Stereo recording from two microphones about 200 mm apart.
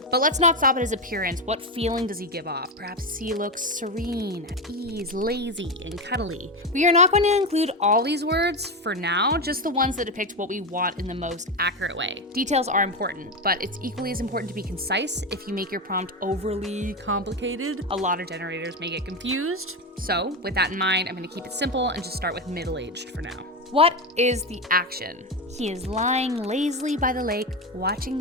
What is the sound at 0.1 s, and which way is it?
Speech, 40° right (ahead or behind).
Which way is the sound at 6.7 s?
35° right (ahead or behind).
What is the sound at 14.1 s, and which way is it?
Speech, 45° right (ahead or behind).